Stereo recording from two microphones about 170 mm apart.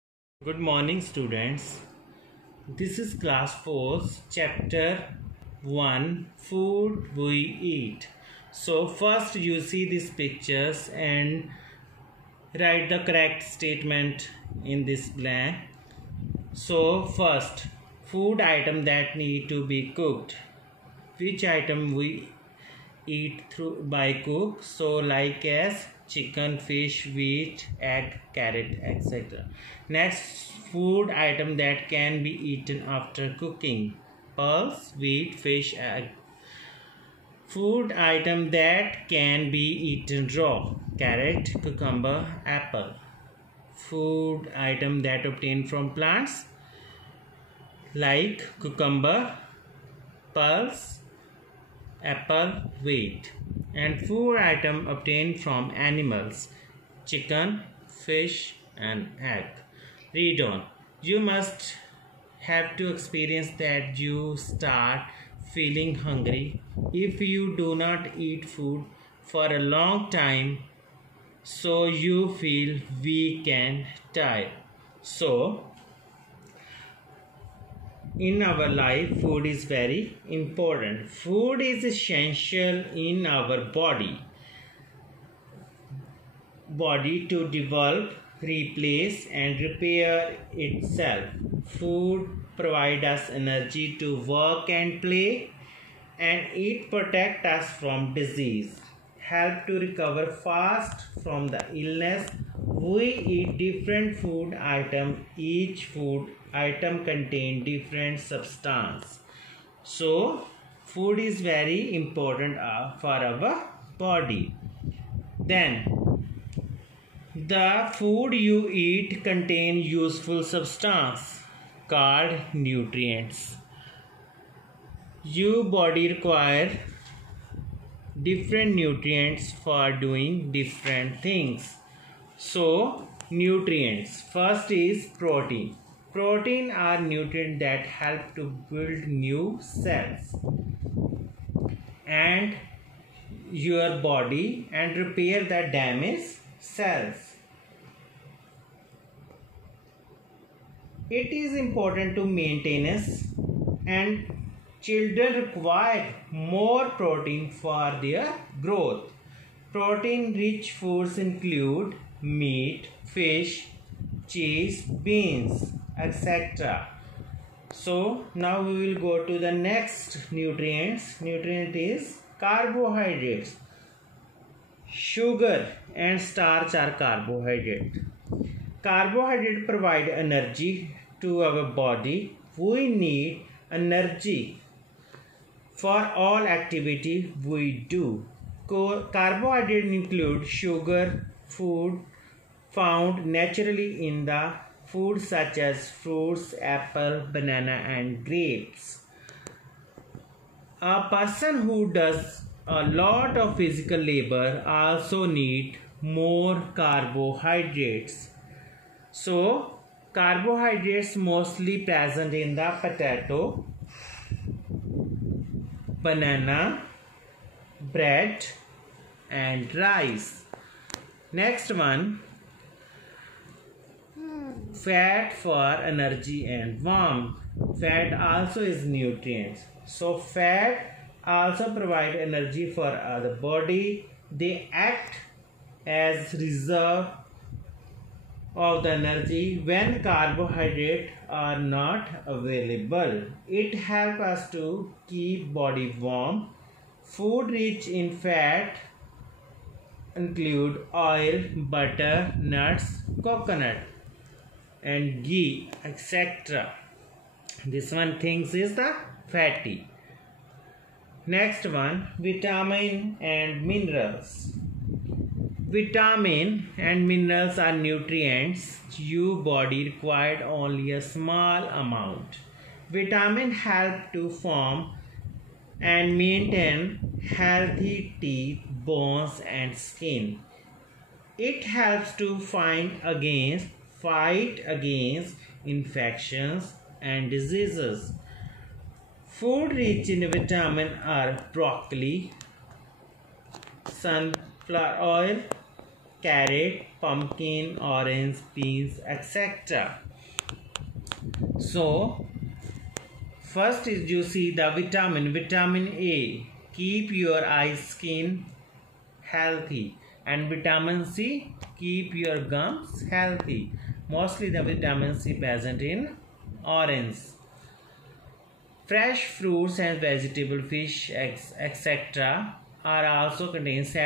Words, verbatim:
Good morning students. This is class four chapter one, food we eat. So first you see these pictures and write the correct statement in this blank. So first, food item that need to be cooked. Which item we eat through by cook? So like as chicken, fish, wheat, egg, carrot, et cetera. Next, food item that can be eaten after cooking. Pulse, wheat, fish, egg. Food item that can be eaten raw. Carrot, cucumber, apple. Food item that obtained from plants like cucumber, pulse, apple, wheat. And food item obtained from animals, chicken, fish and egg. Read on. You must have to experience that you start feeling hungry if you do not eat food for a long time, so you feel weak and tired. So in our life, food is very important. Food is essential in our body body to develop, replace and repair itself. Food provides us energy to work and play, and it protects us from disease, help to recover fast from the illness. We eat different food item. Each food item contain different substance. So food is very important uh, for our body. Then the food you eat contain useful substance called nutrients. Your body require different nutrients for doing different things. So nutrients, first is protein. Protein are nutrients that help to build new cells and your body and repair the damaged cells. It is important to maintenance, and children require more protein for their growth. Protein-rich foods include meat, fish, cheese, beans, et cetera. So now we will go to the next nutrients. Nutrient is carbohydrates. Sugar and starch are carbohydrate. Carbohydrate provide energy to our body. We need energy for all activity we do. Carbohydrate include sugar, food found naturally in the food such as fruits, apple, banana and grapes. A person who does a lot of physical labor also need more carbohydrates. So carbohydrates mostly present in the potato, banana, bread and rice. Next one, fat for energy and warmth. Fat also is nutrients. So fat also provide energy for the body. They act as reserve of the energy when carbohydrates are not available. It helps us to keep body warm. Food rich in fat include oil, butter, nuts, coconut and ghee, et cetera. This one things is the fatty. Next one, vitamin and minerals. Vitamin and minerals are nutrients your body required only a small amount. Vitamin help to form and maintain healthy teeth, bones and skin. It helps to fight against fight against infections and diseases. Food rich in vitamin are broccoli, sunflower oil, carrot, pumpkin, orange, peas, et cetera. So first is you see the vitamin. Vitamin A keep your eye skin healthy, and vitamin C keep your gums healthy. Mostly the vitamin C present in orange. Fresh fruits and vegetable, fish, eggs, et cetera are also contained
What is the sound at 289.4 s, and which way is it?
Speech, 55° right (ahead or behind).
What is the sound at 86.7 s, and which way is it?
A man's voice, 60° right (ahead or behind).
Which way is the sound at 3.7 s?
90° right.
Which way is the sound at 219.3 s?
75° right (ahead or behind).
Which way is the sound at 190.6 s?
70° right (ahead or behind).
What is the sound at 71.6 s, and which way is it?
Speech, 80° right.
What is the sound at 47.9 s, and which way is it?
Speech, 70° right (ahead or behind).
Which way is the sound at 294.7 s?
55° right (ahead or behind).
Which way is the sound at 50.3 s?
90° right.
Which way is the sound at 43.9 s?
90° right.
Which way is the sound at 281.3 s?
55° right (ahead or behind).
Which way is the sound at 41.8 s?
90° right.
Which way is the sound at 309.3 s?
70° right (ahead or behind).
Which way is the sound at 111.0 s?
60° right (ahead or behind).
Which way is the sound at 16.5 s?
85° right.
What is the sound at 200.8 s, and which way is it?
A man's voice, 90° right.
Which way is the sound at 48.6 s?
85° right.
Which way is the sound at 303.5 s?
65° right (ahead or behind).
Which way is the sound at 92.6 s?
55° right (ahead or behind).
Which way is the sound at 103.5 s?
50° right (ahead or behind).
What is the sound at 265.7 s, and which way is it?
Speech, 70° right (ahead or behind).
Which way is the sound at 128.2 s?
80° right.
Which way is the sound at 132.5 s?
70° right (ahead or behind).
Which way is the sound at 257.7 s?
65° right (ahead or behind).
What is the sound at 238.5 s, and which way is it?
Speech, 60° right (ahead or behind).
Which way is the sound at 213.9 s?
15° left (ahead or behind).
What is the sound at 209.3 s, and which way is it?
Speech, 70° right (ahead or behind).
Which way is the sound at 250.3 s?
65° right (ahead or behind).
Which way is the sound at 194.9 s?
65° right (ahead or behind).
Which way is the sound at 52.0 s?
85° right.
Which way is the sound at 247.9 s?
65° right (ahead or behind).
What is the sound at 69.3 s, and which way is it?
Speech, 90° right.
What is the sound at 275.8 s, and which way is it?
Speech, 60° right (ahead or behind).